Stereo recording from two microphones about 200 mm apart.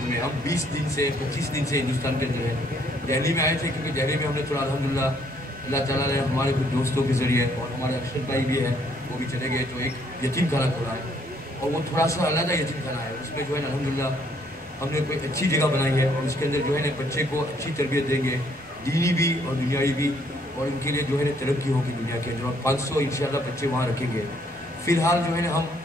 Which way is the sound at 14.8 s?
15° left (ahead or behind).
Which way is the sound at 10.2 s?
15° left (ahead or behind).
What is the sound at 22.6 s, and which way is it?
A man's voice, 15° left (ahead or behind).